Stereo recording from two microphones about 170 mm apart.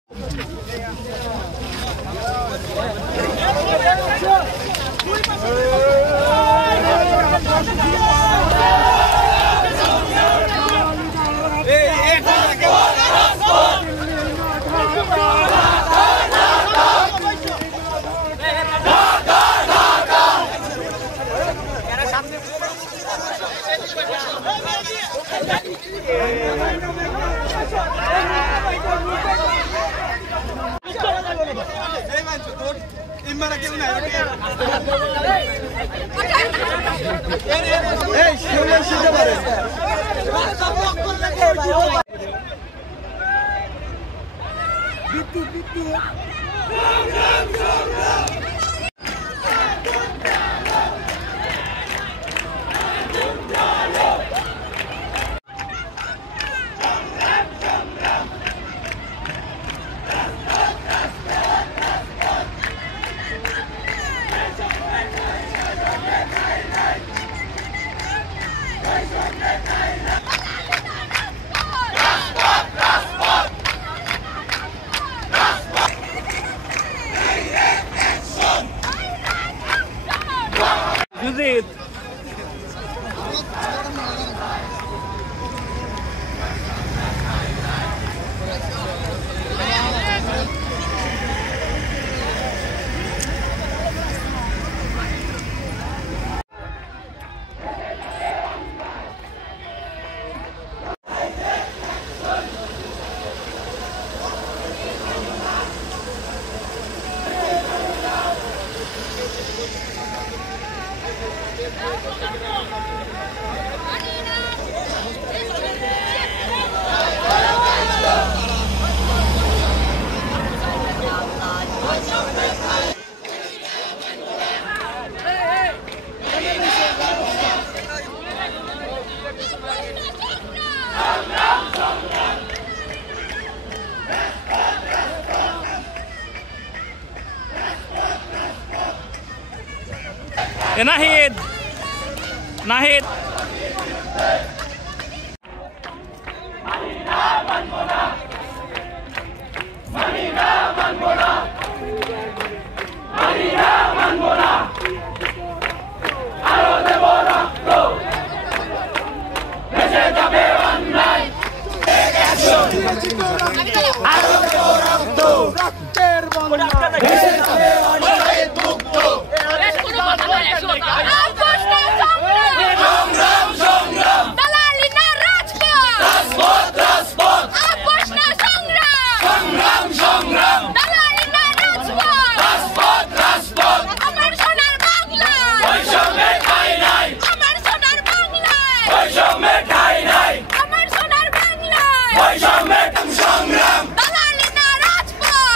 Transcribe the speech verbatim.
Judith. Eh, Nahid, Nahid. Malinawan mo na, malinawan mo na, malinawan mo na. Aro de Boracay, desde Tabewan Night, Egación. Aro de Boracay, desde Tabewan Night, Bukto.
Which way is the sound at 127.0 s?
50° left (ahead or behind).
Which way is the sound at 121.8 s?
25° left (ahead or behind).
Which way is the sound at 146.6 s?
10° left (ahead or behind).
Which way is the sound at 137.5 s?
50° right (ahead or behind).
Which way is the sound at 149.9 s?
10° left (ahead or behind).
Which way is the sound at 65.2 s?
55° left (ahead or behind).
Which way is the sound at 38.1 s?
55° right (ahead or behind).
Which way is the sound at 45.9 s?
75° left (ahead or behind).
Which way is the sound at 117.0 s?
30° left (ahead or behind).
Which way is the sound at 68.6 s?
70° left (ahead or behind).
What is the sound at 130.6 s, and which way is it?
Crowd, 35° left (ahead or behind).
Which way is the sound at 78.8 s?
10° left (ahead or behind).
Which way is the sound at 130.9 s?
15° left (ahead or behind).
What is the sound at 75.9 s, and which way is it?
Battle cry, 70° left (ahead or behind).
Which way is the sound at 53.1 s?
35° left (ahead or behind).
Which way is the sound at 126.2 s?
60° left (ahead or behind).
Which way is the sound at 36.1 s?
Centre (ahead or behind).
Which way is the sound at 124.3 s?
60° left (ahead or behind).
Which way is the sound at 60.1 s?
55° left (ahead or behind).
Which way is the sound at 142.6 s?
10° left (ahead or behind).